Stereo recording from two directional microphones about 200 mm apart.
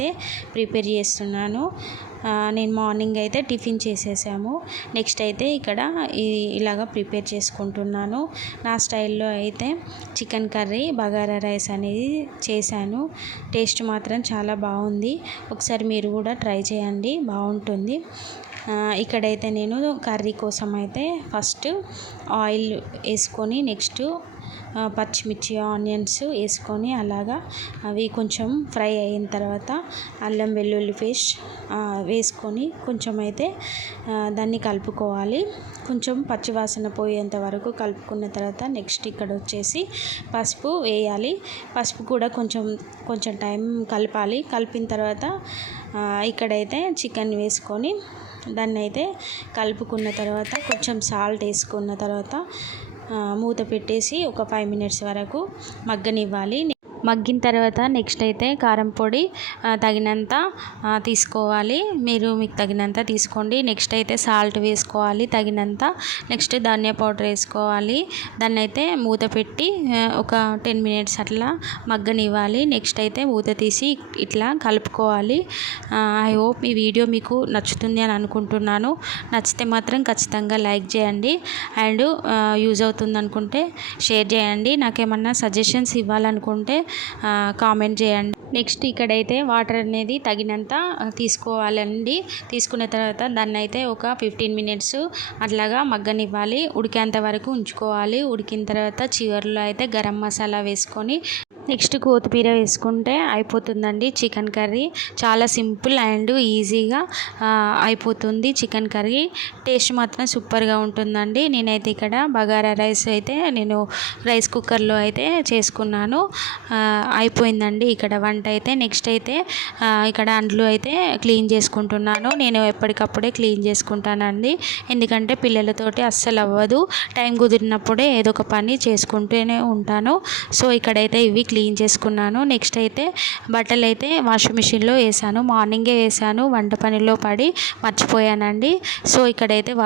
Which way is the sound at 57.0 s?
55° right (ahead or behind).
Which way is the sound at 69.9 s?
55° right (ahead or behind).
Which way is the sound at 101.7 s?
55° right (ahead or behind).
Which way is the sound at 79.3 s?
55° right (ahead or behind).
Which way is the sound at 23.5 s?
35° right (ahead or behind).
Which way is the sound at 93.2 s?
45° right (ahead or behind).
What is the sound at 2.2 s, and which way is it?
A woman's voice, 40° right (ahead or behind).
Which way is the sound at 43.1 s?
35° right (ahead or behind).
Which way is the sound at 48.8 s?
35° right (ahead or behind).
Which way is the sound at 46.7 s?
35° right (ahead or behind).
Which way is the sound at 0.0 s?
40° right (ahead or behind).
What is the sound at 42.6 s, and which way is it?
A woman's voice, 20° right (ahead or behind).